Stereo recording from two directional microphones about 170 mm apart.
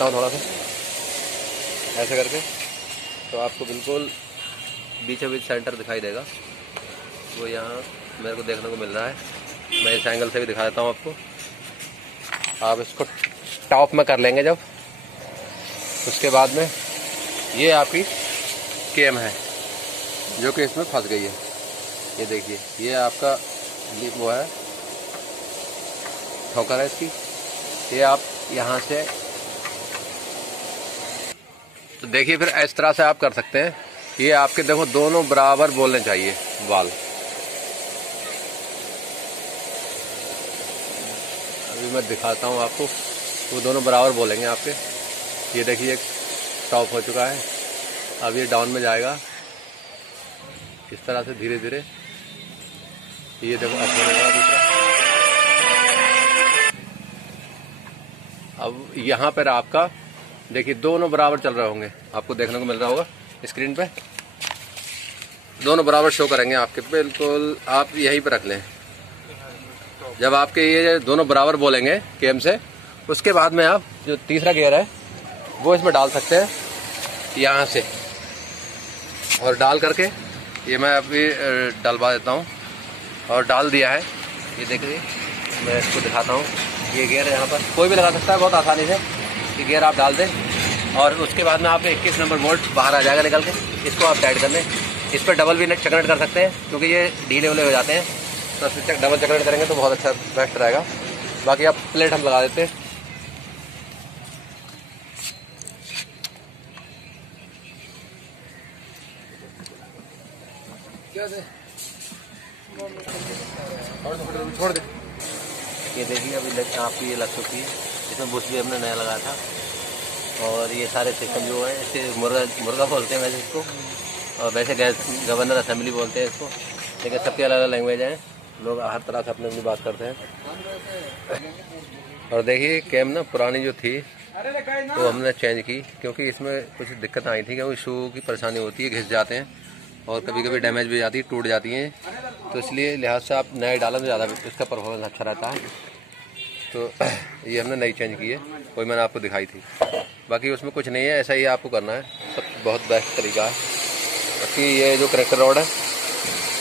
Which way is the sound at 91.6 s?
30° left (ahead or behind).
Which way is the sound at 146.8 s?
5° left (ahead or behind).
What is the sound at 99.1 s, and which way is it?
Speech, 10° left (ahead or behind).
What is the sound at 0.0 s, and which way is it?
Speech, 5° right (ahead or behind).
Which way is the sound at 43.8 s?
10° right (ahead or behind).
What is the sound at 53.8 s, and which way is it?
Music, 55° right (ahead or behind).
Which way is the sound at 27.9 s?
10° left (ahead or behind).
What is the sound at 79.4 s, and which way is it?
Speech, 5° left (ahead or behind).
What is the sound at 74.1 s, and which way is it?
Speech, 10° right (ahead or behind).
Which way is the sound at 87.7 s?
5° left (ahead or behind).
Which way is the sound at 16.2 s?
5° left (ahead or behind).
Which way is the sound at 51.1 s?
10° right (ahead or behind).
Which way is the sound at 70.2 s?
Centre (ahead or behind).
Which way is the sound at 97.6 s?
5° left (ahead or behind).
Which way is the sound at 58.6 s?
5° right (ahead or behind).